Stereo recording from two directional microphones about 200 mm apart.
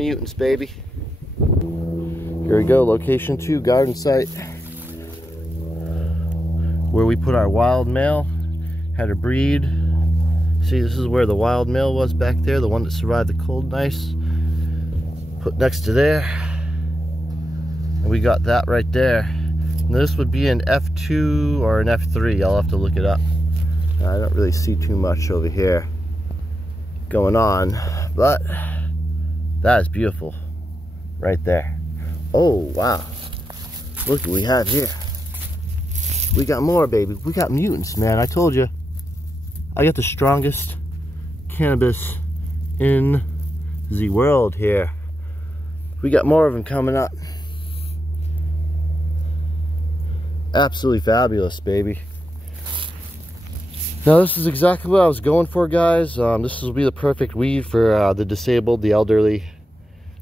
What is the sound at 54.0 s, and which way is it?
Speech, 10° left (ahead or behind).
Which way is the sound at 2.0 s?
10° left (ahead or behind).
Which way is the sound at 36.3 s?
15° left (ahead or behind).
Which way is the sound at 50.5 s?
20° left (ahead or behind).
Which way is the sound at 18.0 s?
Centre (ahead or behind).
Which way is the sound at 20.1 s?
Centre (ahead or behind).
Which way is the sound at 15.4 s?
Centre (ahead or behind).